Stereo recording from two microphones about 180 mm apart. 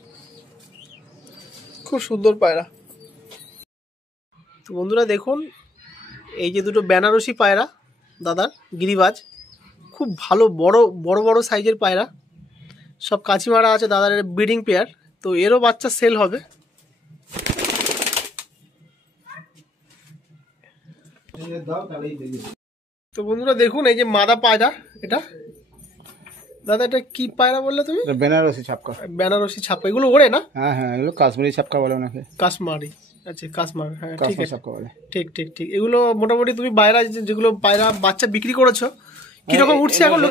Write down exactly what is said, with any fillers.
খুব সুন্দর পায়রা। তো বন্ধুরা দেখুন, এই যে দুটো বেনারসি পায়রা দাদার গিরিবাজ, খুব ভালো বড় বড় বড় সাইজের পায়রা, সব কাঁচিমারা আছে দাদার ব্রিডিং পেয়ার। তো এরও বাচ্চা সেল হবে। তো বন্ধুরা দেখুন, এই যে মাদা পায়রা, এটা দাদা এটা কি পায়রা বললে তুমি? বেনারসি ছাপকা। বেনারসি ছাপকা, এগুলো ওড়ে না? হ্যাঁ হ্যাঁ, এগুলো কাশ্মীরি ছাপকা বলে ওনাকে। কাশ্মীরি, আচ্ছা কাশ্মীর, হ্যাঁ ঠিক আছে, ছাপকা বলে। ঠিক ঠিক ঠিক। এগুলো মোটামুটি তুমি বাইরে যেগুলো পায়রা বাচ্চা বিক্রি করেছো, কিরকম উঠছে এখন?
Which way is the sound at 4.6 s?
Centre (ahead or behind).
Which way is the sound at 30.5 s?
70° right (ahead or behind).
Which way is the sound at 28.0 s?
85° right.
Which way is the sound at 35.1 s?
10° left (ahead or behind).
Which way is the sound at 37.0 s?
35° left (ahead or behind).